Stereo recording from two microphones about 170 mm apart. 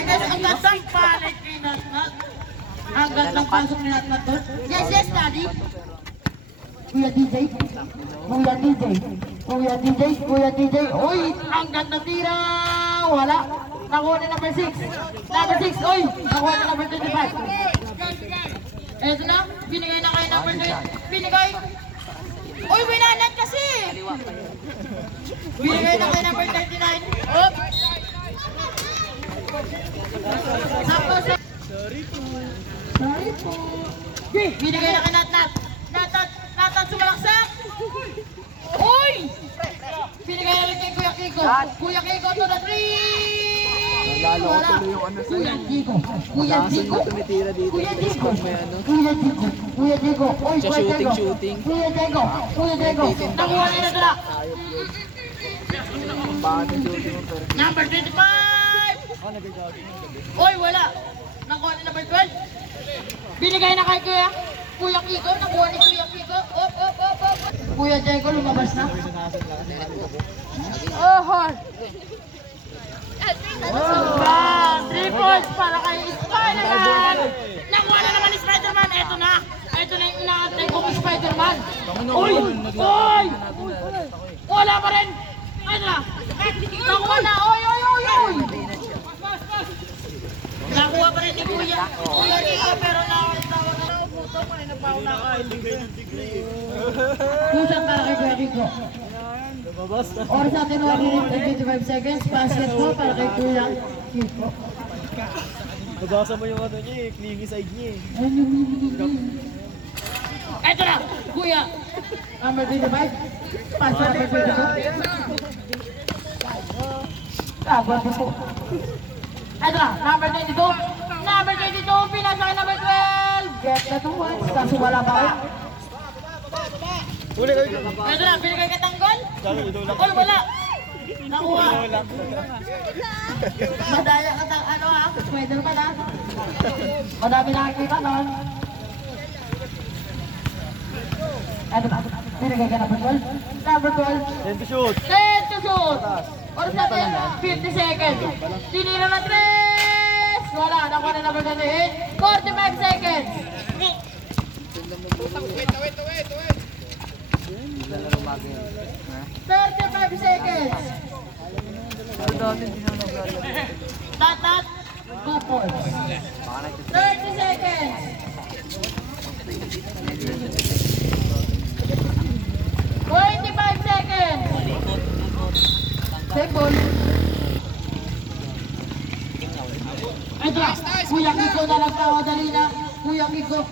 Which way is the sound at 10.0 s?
10° left (ahead or behind).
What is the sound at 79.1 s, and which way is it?
Speech, 55° right (ahead or behind).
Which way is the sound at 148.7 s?
10° right (ahead or behind).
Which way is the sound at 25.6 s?
55° right (ahead or behind).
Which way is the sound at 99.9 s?
50° right (ahead or behind).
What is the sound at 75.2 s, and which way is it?
Speech, 10° right (ahead or behind).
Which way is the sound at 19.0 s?
70° right (ahead or behind).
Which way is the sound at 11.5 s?
Centre (ahead or behind).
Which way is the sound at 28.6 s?
40° right (ahead or behind).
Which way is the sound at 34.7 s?
60° right (ahead or behind).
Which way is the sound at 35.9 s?
55° right (ahead or behind).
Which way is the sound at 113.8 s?
70° right (ahead or behind).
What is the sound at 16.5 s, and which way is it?
Speech, 70° left (ahead or behind).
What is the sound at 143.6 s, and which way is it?
Speech, 15° left (ahead or behind).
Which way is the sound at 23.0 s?
50° right (ahead or behind).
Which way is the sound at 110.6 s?
45° right (ahead or behind).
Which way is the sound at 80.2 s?
45° right (ahead or behind).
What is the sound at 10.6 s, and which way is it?
Speech, 25° left (ahead or behind).